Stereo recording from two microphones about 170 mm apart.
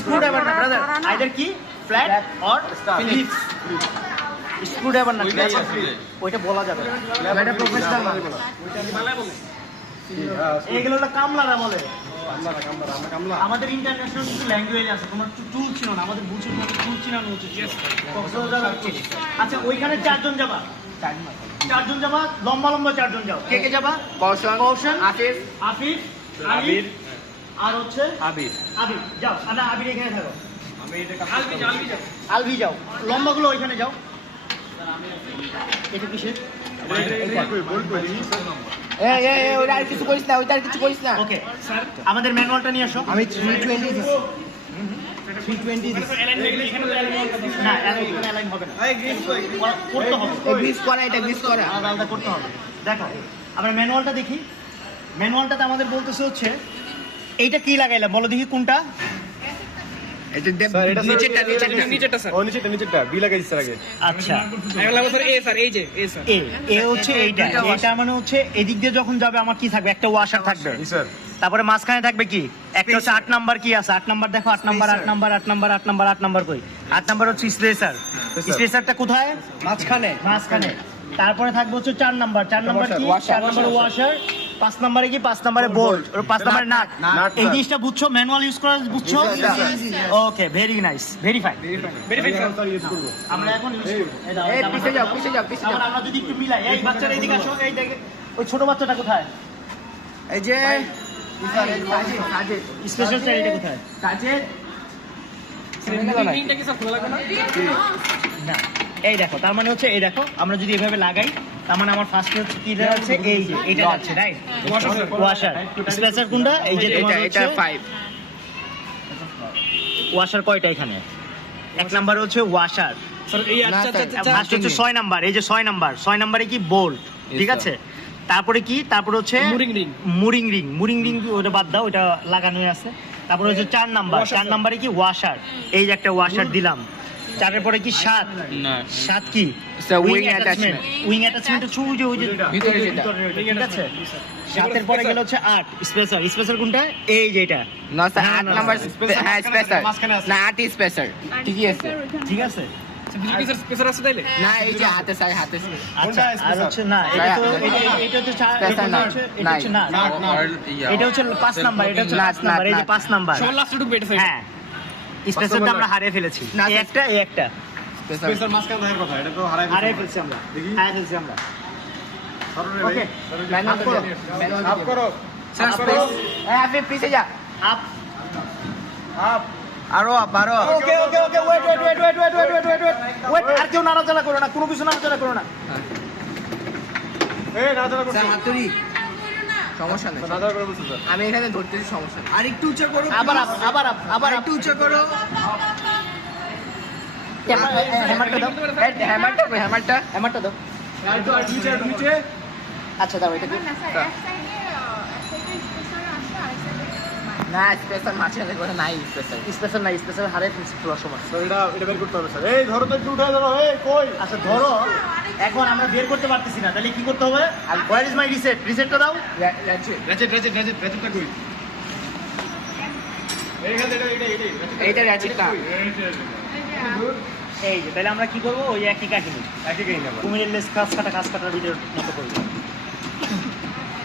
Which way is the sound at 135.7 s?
10° right (ahead or behind).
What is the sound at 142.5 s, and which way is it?
Speech, 35° left (ahead or behind).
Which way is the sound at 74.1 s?
60° right (ahead or behind).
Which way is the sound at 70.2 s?
20° right (ahead or behind).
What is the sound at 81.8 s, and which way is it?
Speech, 40° right (ahead or behind).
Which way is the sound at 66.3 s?
45° right (ahead or behind).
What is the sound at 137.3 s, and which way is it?
Speech, 60° right (ahead or behind).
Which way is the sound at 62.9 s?
40° right (ahead or behind).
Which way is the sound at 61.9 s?
65° right (ahead or behind).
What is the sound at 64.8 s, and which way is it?
Speech, 60° right (ahead or behind).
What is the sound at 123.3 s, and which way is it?
Speech, 40° right (ahead or behind).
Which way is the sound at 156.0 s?
50° right (ahead or behind).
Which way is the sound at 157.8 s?
30° right (ahead or behind).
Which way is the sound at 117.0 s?
50° right (ahead or behind).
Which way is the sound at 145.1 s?
75° right (ahead or behind).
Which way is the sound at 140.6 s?
50° right (ahead or behind).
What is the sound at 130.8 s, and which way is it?
Speech, 15° right (ahead or behind).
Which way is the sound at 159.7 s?
45° right (ahead or behind).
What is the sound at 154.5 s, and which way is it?
Speech, 25° left (ahead or behind).